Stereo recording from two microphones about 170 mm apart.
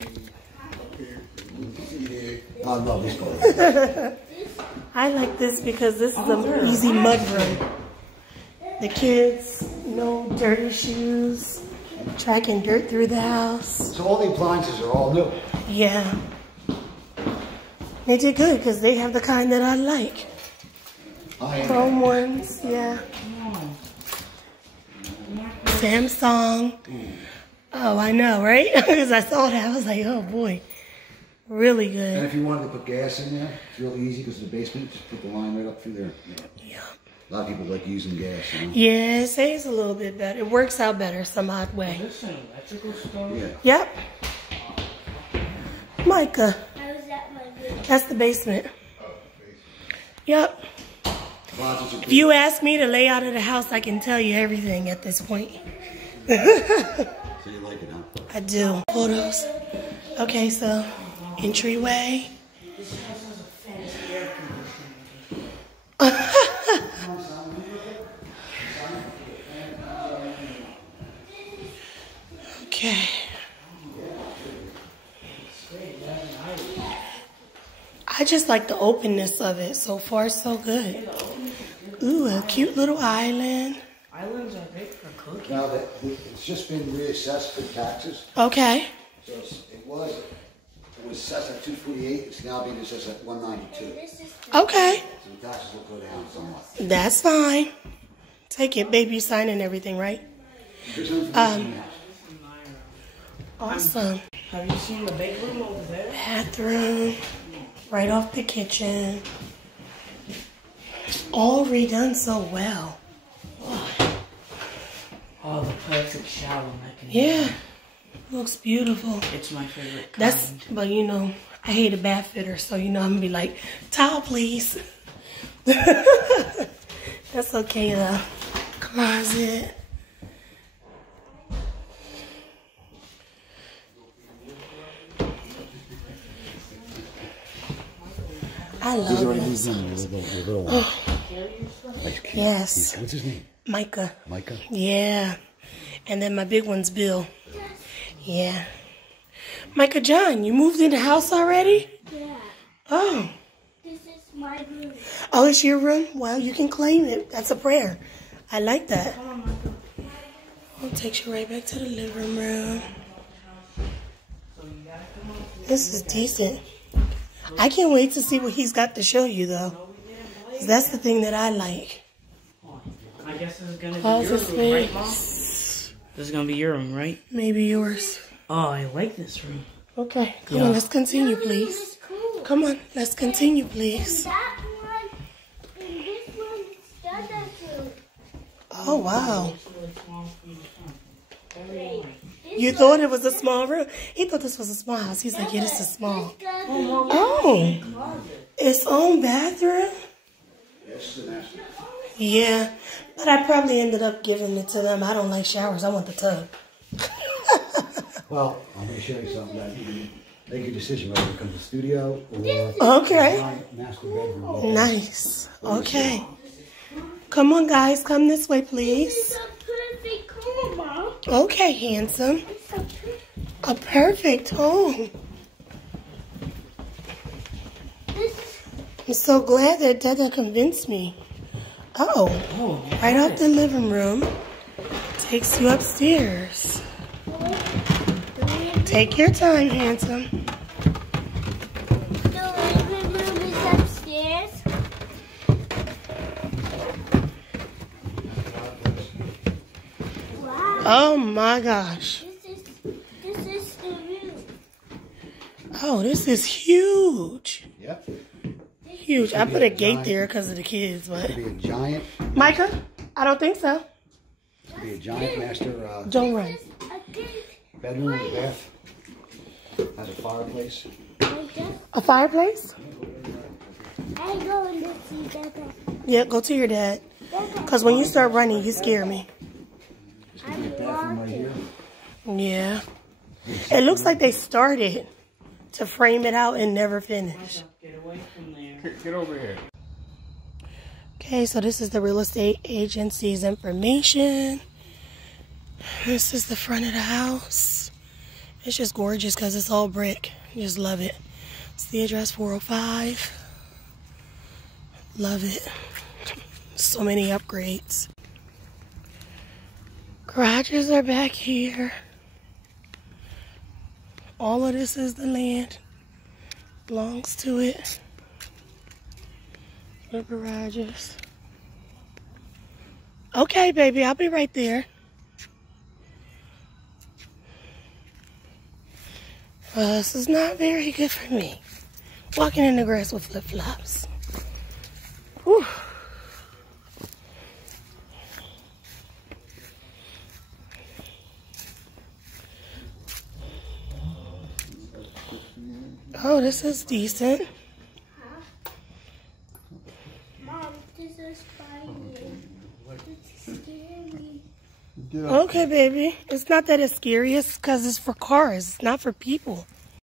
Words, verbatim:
I love this. I like this because this is an easy mud room. The kids, no dirty shoes, tracking dirt through the house. So all the appliances are all new. Yeah. They did good because they have the kind that I like. Chrome ones, yeah. Samsung. Oh, I know, right? Because I saw that, I was like, oh boy, really good. And if you wanted to put gas in there, it's real easy because the basement, just put the line right up through there. Yeah. Yeah. A lot of people like using gas. You know? Yeah, it saves a little bit better. It works out better some odd way. Is this an electrical stove? Yeah. Yep. Micah. How is that my basement? That's the basement. Yep. If you ask me the layout of the house, I can tell you everything at this point. So you like it, huh? I do. Photos. Okay, so entryway. Okay. I just like the openness of it. So far, so good. Ooh, a cute little island. Islands are great for cooking. Now that it's just been reassessed for taxes. Okay. So it was it was assessed at two forty-eight. It's now being assessed at one ninety-two. Okay. So the taxes will go down somewhat. That's fine. Take it, baby. Sign and everything, right? Um. Awesome. Have you seen the big room over there? Bathroom, right off the kitchen. All redone so well. Oh, the perfect shower mechanism. Yeah, looks beautiful. It's my favorite kind. That's, but you know, I hate a bath fitter, so you know I'm gonna be like, towel please. That's okay though. Closet. I love this. Oh. Yes. What's his name? Micah. Micah? Yeah. And then my big one's Bill. Yeah. Micah John, you moved in the house already? Yeah. Oh. This is my room. Oh, it's your room? Well, you can claim it. That's a prayer. I like that. I'll take you right back to the living room. This is decent. I can't wait to see what he's got to show you, though. That's the thing that I like. I guess this is going to be your room, right, Mom? This is going to be your room, right? Maybe yours. Oh, I like this room. Okay. Come yeah. on, let's continue, please. Cool. Come on, let's continue, please. And that one, and this one does that too. Oh, wow. You thought it was a small room? He thought this was a small house. He's like, yeah, this is small. Oh, its own bathroom? Yeah, but I probably ended up giving it to them. I don't like showers. I want the tub. Well, I'm going to show you something that you can make a decision whether it comes to studio or okay. master bedroom. Nice. Okay. Come on, guys. Come this way, please. Okay, handsome. A perfect home. I'm so glad that Dada convinced me. Uh-oh. Right off the living room. Takes you upstairs. Take your time, handsome. The living room is upstairs. Wow. Oh my gosh. This is, this is the room. Oh, this is huge. Yep. Huge. I put a gate there because of the kids, but. It could be a giant. Micah? I don't think so. It could be a giant master. Uh, don't run. Bedroom and bath. Has a fireplace. A fireplace? I go in to see Dada. Yeah, go to your dad. Because when you start running, you scare me. Right here. Yeah. It looks like they started to frame it out and never finished. Get away from there. Get over here. Okay, so this is the real estate agency's information. This is the front of the house. It's just gorgeous because it's all brick. I just love it. It's the address four oh five. Love it. So many upgrades. Garages are back here. All of this is the land. Belongs to it. The garages. Okay, baby, I'll be right there. Uh, this is not very good for me. Walking in the grass with flip-flops. Whew. Oh, this is decent. Mom, this is fine. It's scary. Okay, baby. It's not that it's scary. It's because it's for cars. It's not for people.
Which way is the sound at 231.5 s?
20° left (ahead or behind).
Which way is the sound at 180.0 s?
25° left (ahead or behind).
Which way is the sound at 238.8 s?
5° right (ahead or behind).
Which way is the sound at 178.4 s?
5° right (ahead or behind).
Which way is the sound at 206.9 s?
25° left (ahead or behind).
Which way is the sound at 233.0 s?
20° left (ahead or behind).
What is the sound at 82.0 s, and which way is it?
A woman's voice, 15° left (ahead or behind).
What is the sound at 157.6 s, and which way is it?
Speech, 15° left (ahead or behind).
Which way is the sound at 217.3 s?
10° left (ahead or behind).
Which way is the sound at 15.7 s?
10° left (ahead or behind).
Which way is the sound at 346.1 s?
10° left (ahead or behind).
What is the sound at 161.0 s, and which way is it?
Speech, 5° left (ahead or behind).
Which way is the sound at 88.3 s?
5° left (ahead or behind).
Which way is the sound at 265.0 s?
5° right (ahead or behind).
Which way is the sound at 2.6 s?
15° left (ahead or behind).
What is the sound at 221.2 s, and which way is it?
A woman's voice, 20° left (ahead or behind).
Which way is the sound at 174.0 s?
35° left (ahead or behind).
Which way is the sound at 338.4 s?
55° right (ahead or behind).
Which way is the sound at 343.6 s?
30° left (ahead or behind).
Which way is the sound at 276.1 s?
10° left (ahead or behind).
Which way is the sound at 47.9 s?
20° left (ahead or behind).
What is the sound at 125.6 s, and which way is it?
Speech, 15° left (ahead or behind).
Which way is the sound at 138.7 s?
20° left (ahead or behind).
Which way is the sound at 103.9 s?
5° left (ahead or behind).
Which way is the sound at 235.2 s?
10° left (ahead or behind).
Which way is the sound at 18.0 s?
20° left (ahead or behind).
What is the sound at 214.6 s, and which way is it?
A woman's voice, 20° left (ahead or behind).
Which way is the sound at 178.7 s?
15° left (ahead or behind).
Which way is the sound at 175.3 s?
10° left (ahead or behind).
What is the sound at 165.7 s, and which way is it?
A woman's voice, 15° left (ahead or behind).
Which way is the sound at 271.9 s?
25° left (ahead or behind).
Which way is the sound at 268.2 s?
20° left (ahead or behind).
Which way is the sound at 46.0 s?
20° left (ahead or behind).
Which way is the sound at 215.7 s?
5° left (ahead or behind).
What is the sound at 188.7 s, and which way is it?
Speech, 15° left (ahead or behind).